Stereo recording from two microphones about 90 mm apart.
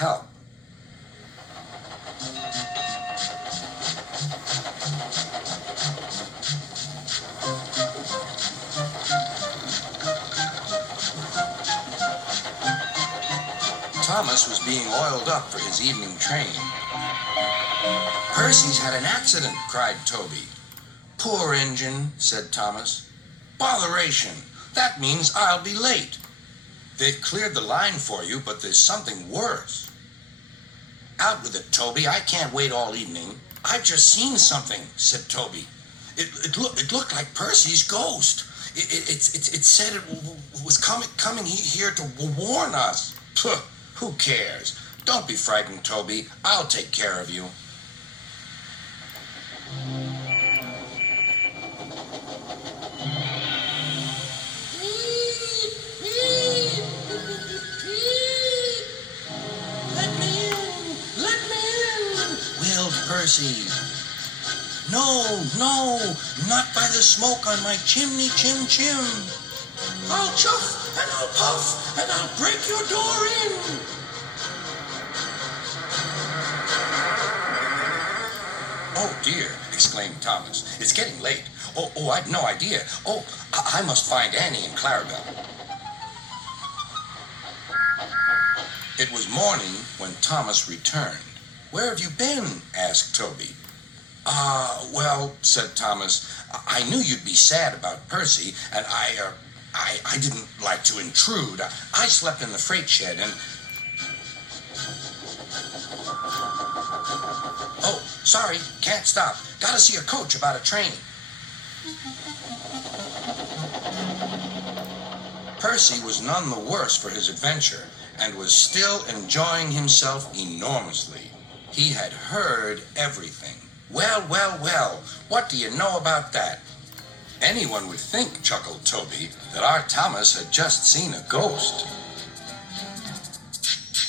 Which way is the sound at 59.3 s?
15° left (ahead or behind).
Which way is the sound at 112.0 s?
50° right (ahead or behind).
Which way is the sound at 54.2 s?
60° right (ahead or behind).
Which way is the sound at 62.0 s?
15° left (ahead or behind).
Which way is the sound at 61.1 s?
15° left (ahead or behind).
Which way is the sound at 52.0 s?
15° left (ahead or behind).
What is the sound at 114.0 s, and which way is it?
Engine, 55° right (ahead or behind).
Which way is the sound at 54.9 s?
60° right (ahead or behind).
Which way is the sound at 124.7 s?
15° left (ahead or behind).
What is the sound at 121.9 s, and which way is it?
Speech, 10° left (ahead or behind).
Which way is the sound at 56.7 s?
15° left (ahead or behind).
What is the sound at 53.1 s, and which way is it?
Music, 45° right (ahead or behind).